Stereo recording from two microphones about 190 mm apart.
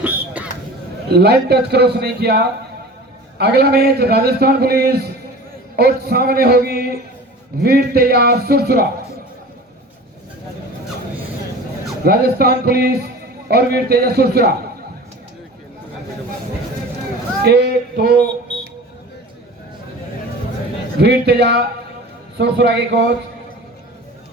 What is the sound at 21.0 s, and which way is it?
A man's voice, 60° right (ahead or behind).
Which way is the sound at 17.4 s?
60° right (ahead or behind).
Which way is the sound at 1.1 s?
55° right (ahead or behind).